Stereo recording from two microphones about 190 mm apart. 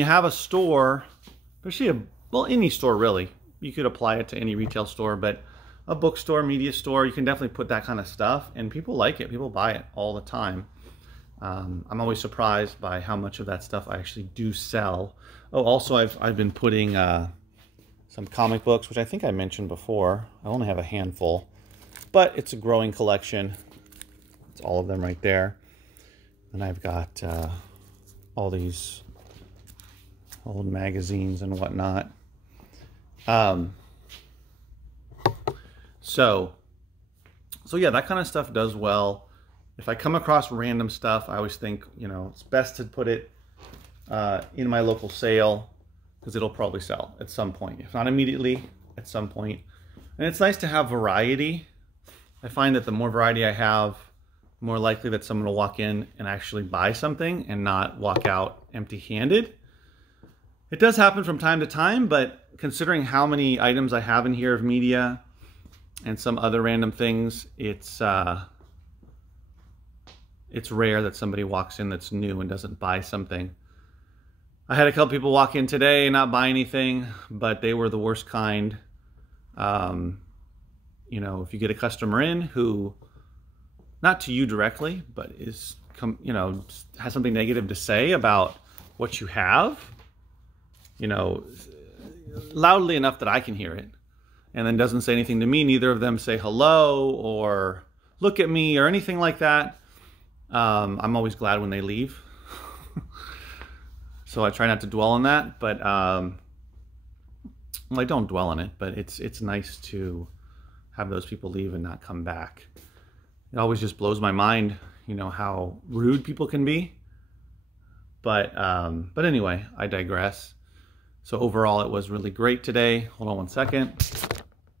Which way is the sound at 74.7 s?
Centre (ahead or behind).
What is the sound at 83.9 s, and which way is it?
Speech, centre (ahead or behind).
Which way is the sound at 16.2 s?
55° right (ahead or behind).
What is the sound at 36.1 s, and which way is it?
Speech, 5° right (ahead or behind).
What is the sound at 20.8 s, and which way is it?
Speech, 15° right (ahead or behind).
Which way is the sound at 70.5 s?
5° right (ahead or behind).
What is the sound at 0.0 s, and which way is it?
Speech, 5° right (ahead or behind).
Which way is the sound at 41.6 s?
10° right (ahead or behind).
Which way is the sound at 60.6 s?
5° right (ahead or behind).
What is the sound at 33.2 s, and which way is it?
Speech, 10° left (ahead or behind).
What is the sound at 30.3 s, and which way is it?
Speech, 15° right (ahead or behind).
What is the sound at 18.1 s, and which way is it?
Speech, 15° right (ahead or behind).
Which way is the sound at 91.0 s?
Centre (ahead or behind).